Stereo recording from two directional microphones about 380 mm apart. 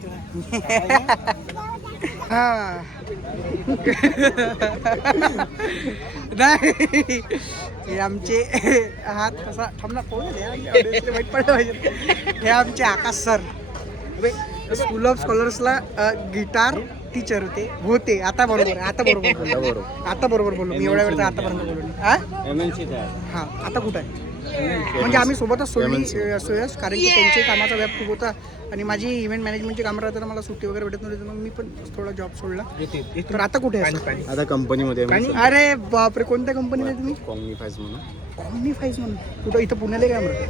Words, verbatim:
हा नाही आमचे हात कसा थांबला कोण वाईट पडलं पाहिजे. हे आमचे आकाश sir school of स्कॉलर्सला guitar teacher होते होते आता बरोबर आता बरोबर बोललो आता बरोबर बोललो मी एवढ्या वेळेचा आता बरोबर बोललो हा हा आता कुठं आहे म्हणजे आम्ही सोबतच सोडली सोयस कारण की त्यांचे कामाचा व्याप खूप होता आणि माझी इव्हेंट मॅनेजमेंटची कामं राहताना मला सुट्टी वगैरे भेटत नव्हती मग मी पण थोडा जॉब सोडला. तर आता कुठे आहे आता कंपनीमध्ये. अरे बापरे कोणत्या कंपनीत आहे तुम्ही? कॉम्निफाईज म्हणून. कॉम्निफाईज म्हणून कुठं इथं पुण्याला काय म्हणून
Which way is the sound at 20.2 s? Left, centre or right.
Centre.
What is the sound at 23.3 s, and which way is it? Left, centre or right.
Speech, centre.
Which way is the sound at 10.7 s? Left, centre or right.
Left.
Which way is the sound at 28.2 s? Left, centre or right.
Centre.